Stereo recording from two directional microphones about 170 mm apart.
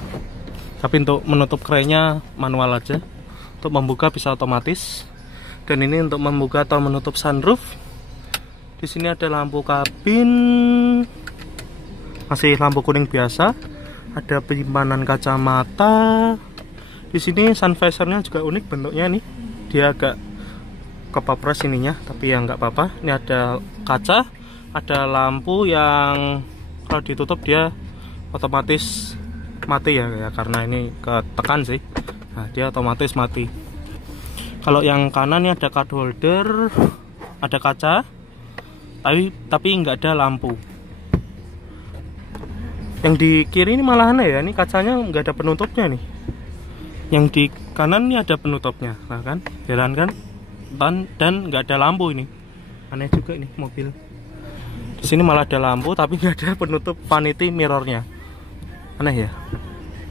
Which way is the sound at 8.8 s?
30° left (ahead or behind).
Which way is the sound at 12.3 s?
15° left (ahead or behind).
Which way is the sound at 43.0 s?
20° left (ahead or behind).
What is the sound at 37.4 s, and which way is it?
Speech, 40° left (ahead or behind).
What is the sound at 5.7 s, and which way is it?
A man's voice, 20° left (ahead or behind).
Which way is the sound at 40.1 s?
35° left (ahead or behind).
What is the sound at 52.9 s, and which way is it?
Speech, 60° left (ahead or behind).